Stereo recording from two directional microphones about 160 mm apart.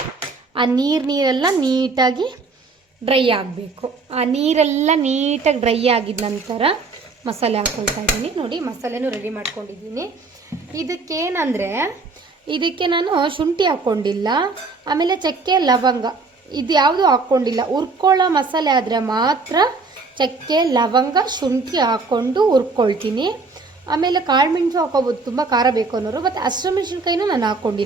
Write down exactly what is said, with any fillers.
ಆ ನೀರು ನೀರೆಲ್ಲ ನೀಟಾಗಿ ಡ್ರೈ ಆಗಬೇಕು. ಆ ನೀರೆಲ್ಲ ನೀಟಾಗಿ ಡ್ರೈ ಆಗಿದ ನಂತರ ಮಸಾಲೆ ಹಾಕ್ಕೊಳ್ತಾ ಇದ್ದೀನಿ. ನೋಡಿ ಮಸಾಲೆನೂ ರೆಡಿ ಮಾಡ್ಕೊಂಡಿದ್ದೀನಿ. ಇದಕ್ಕೇನಂದರೆ ಇದಕ್ಕೆ ನಾನು ಶುಂಠಿ ಹಾಕ್ಕೊಂಡಿಲ್ಲ, ಆಮೇಲೆ ಚಕ್ಕೆ ಲವಂಗ ಇದು ಯಾವುದು ಹಾಕ್ಕೊಂಡಿಲ್ಲ. ಹುರ್ಕೊಳ್ಳೋ ಮಸಾಲೆ ಆದರೆ ಮಾತ್ರ ಚಕ್ಕೆ ಲವಂಗ ಶುಂಠಿ ಹಾಕ್ಕೊಂಡು ಹುರ್ಕೊಳ್ತೀನಿ. ಆಮೇಲೆ ಕಾಳು ಮೆಣಸು ಹಾಕೋಬೋದು, ತುಂಬ ಖಾರ ಬೇಕು ಅನ್ನೋರು. ಮತ್ತು ಹಸಿಮೆಣಸಿನ್ಕಾಯಿನೂ ನಾನು ಹಾಕ್ಕೊಂಡಿಲ್ಲ.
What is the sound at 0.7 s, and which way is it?
A child's voice, 25° right (ahead or behind).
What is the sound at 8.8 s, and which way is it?
A child's voice, 15° right (ahead or behind).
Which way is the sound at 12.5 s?
30° right (ahead or behind).